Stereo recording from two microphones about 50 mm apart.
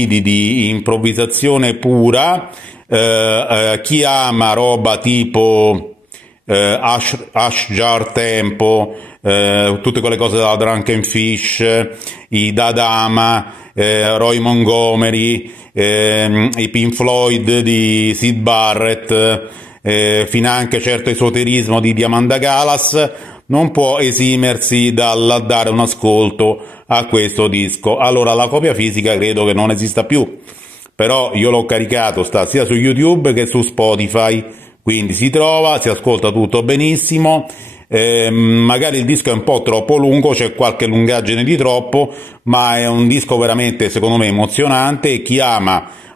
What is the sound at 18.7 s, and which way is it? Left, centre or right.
Speech, left.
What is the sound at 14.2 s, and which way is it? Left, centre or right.
Speech, centre.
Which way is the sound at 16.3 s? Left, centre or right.
Left.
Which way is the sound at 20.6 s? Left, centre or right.
Left.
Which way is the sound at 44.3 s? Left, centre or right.
Left.